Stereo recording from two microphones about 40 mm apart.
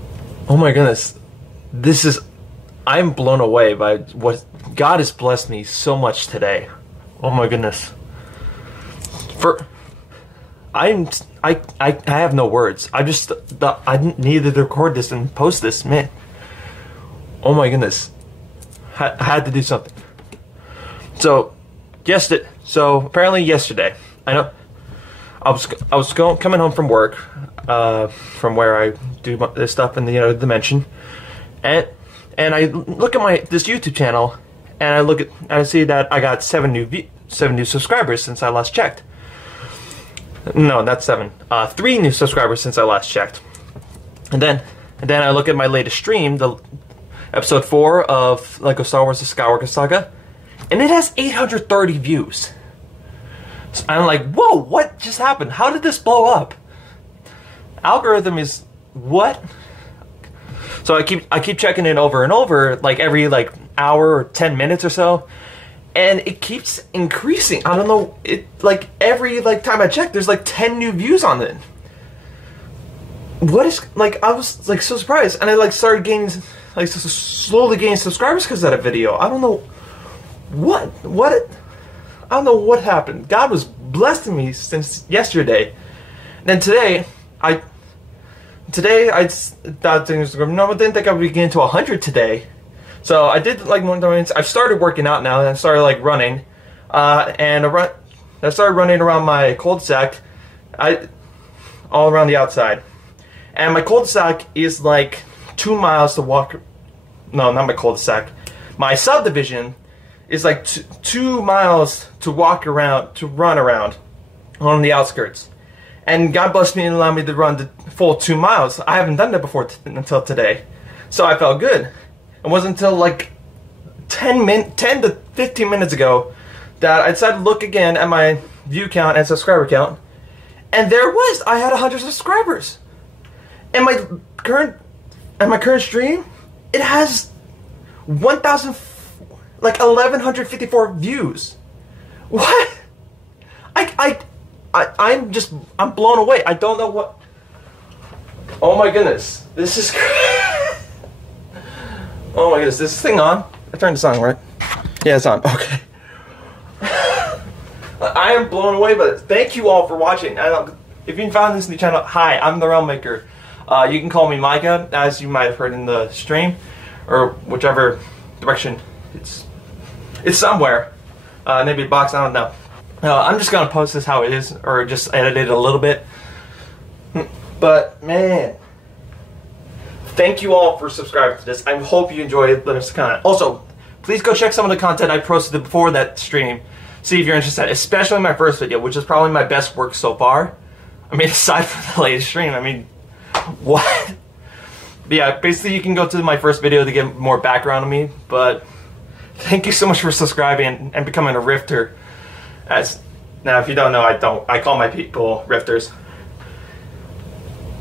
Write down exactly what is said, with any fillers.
Oh my goodness. This is, I'm blown away by what God has blessed me so much today. Oh my goodness. For, I'm, I, I, I have no words. I just, the, I needed to record this and post this, man. Oh my goodness. I, I had to do something. So, guessed it. So, apparently yesterday, I know, I was, I was going, coming home from work, uh, from where I do this stuff in the other dimension, and, and I look at my, this YouTube channel, and I look at, and I see that I got seven new, seven new subscribers since I last checked. No, not seven. Uh, three new subscribers since I last checked. And then, and then I look at my latest stream, the episode four of Lego Star Wars: The Skywalker Saga, and it has eight hundred thirty views. So I'm like, whoa, what just happened? How did this blow up? Algorithm is what? So I keep I keep checking it over and over, like every like hour or ten minutes or so, and it keeps increasing. I don't know, it like every like time I check, there's like ten new views on it. What is, like, I was like so surprised, and I like started gaining, like slowly gaining subscribers because of that video. I don't know what what. I don't know what happened. God was blessing me since yesterday. And then today, I today I thought things were, no, I didn't think I would get into a hundred today. So I did like more things. I've started working out now, and I started like running, uh, and I, run, I started running around my cul-de-sac, I all around the outside. And my cul-de-sac is like two miles to walk. No, not my cul-de-sac. My subdivision is like t two miles to walk around, to run around on the outskirts. And God blessed me and allowed me to run the full two miles. I haven't done that before t until today. So I felt good. It wasn't until like ten, min ten to fifteen minutes ago that I decided to look again at my view count and subscriber count. And there it was. I had one hundred subscribers. And my current, and my current stream, it has one thousand like eleven fifty-four views. What? I, I, I, I'm just, I'm blown away. I don't know what. Oh my goodness. This is oh my goodness. Is this thing on? I turned this on, right? Yeah, it's on. Okay. I am blown away by this. Thank you all for watching. I don't, if you found this in the channel, hi, I'm the Realm Maker. Uh, you can call me Micah, as you might have heard in the stream, or whichever direction it's it's somewhere. Uh, maybe a box, I don't know. Uh, I'm just gonna post this how it is, or just edit it a little bit. But man, thank you all for subscribing to this. I hope you enjoyed this content. Also, please go check some of the content I posted before that stream. See if you're interested, especially my first video, which is probably my best work so far. I mean, aside from the latest stream, I mean, what? But yeah, basically you can go to my first video to get more background on me, but thank you so much for subscribing and, and becoming a Rifter. As now, if you don't know, I don't. I call my people Rifters.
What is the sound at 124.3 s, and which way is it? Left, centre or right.
Speech, left.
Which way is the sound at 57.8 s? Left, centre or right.
Left.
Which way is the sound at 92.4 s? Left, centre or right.
Left.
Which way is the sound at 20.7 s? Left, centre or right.
Left.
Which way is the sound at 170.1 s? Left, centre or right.
Left.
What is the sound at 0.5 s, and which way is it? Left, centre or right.
Speech, left.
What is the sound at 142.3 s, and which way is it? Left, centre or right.
Sneeze, left.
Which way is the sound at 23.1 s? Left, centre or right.
Left.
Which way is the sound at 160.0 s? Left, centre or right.
Left.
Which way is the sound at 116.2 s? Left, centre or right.
Left.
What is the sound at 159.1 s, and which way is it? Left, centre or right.
Speech, centre.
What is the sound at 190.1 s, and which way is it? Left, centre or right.
A man's voice, left.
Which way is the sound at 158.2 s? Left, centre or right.
Centre.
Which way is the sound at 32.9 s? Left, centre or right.
Left.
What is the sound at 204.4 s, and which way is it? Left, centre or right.
Speech, left.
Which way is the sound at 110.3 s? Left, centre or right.
Left.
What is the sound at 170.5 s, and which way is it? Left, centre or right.
Speech, left.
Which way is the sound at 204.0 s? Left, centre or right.
Left.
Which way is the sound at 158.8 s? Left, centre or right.
Left.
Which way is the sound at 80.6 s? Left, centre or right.
Left.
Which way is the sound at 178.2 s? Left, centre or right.
Centre.